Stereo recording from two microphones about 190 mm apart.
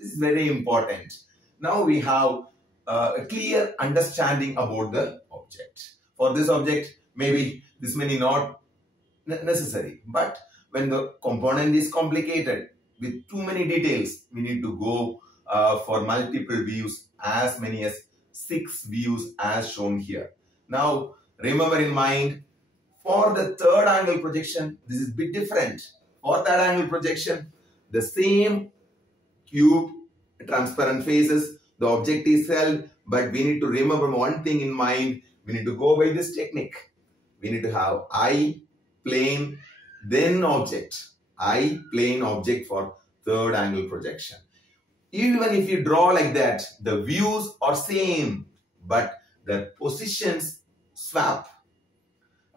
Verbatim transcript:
This is very important. Now we have uh, a clear understanding about the object. For this object, maybe this many not necessary. But when the component is complicated with too many details, we need to go uh, for multiple views, as many as six views as shown here. Now remember in mind, for the third angle projection, this is a bit different. For third angle projection, the same cube, transparent faces, the object is held, but we need to remember one thing in mind. We need to go by this technique. We need to have I, plane, then object. I, plane, object for third angle projection. Even if you draw like that, the views are same, but the positions swap.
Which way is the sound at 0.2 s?
10° right (ahead or behind).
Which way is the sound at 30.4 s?
5° left (ahead or behind).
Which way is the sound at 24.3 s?
10° right (ahead or behind).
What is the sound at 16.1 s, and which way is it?
A man's voice, 10° right (ahead or behind).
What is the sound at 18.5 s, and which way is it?
Speech, 10° right (ahead or behind).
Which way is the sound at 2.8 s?
10° right (ahead or behind).